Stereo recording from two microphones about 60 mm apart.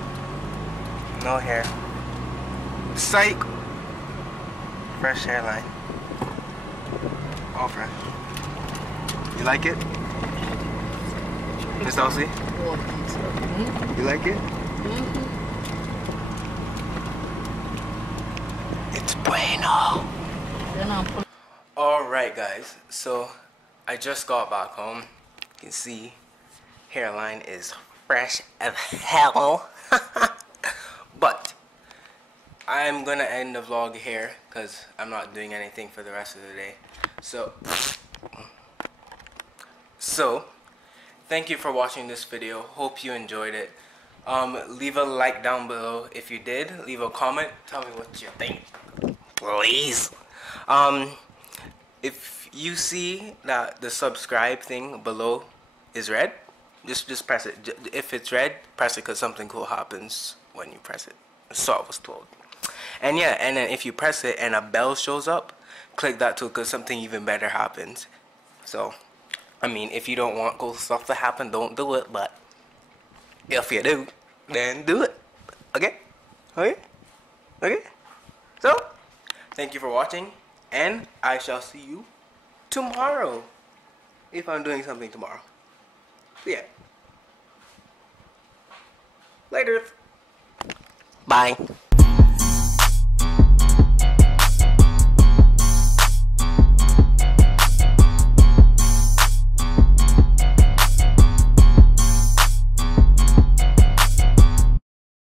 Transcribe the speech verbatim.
No hair. Psych. Fresh hairline. All fresh. You like it? Miss Elsie? Mm-hmm. You like it? Mm-hmm. It's bueno. Alright guys, so I just got back home. You can see hairline is fresh as hell. But I'm gonna end the vlog here because I'm not doing anything for the rest of the day. So So thank you for watching this video. Hope you enjoyed it. Um, leave a like down below if you did. Leave a comment. Tell me what you think, please. Um, if you see that the subscribe thing below is red, just just press it. If it's red, press it because something cool happens when you press it. So I was told. And yeah, and then if you press it and a bell shows up, click that too because something even better happens. So, I mean, if you don't want cool stuff to happen, don't do it. But if you do, then do it. Okay? Okay? Okay? So, thank you for watching. And I shall see you tomorrow. If I'm doing something tomorrow. So yeah. Later. Bye.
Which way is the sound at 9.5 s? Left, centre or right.
Centre.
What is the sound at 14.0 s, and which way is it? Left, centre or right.
Speech, right.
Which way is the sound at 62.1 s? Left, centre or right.
Centre.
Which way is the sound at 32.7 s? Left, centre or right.
Centre.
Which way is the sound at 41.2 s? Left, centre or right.
Centre.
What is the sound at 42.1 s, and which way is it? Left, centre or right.
Speech, centre.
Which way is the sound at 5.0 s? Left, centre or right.
Centre.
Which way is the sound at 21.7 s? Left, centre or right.
Centre.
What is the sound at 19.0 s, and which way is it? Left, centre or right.
Speech, centre.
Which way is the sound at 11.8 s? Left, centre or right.
Centre.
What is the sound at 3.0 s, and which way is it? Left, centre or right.
Speech, centre.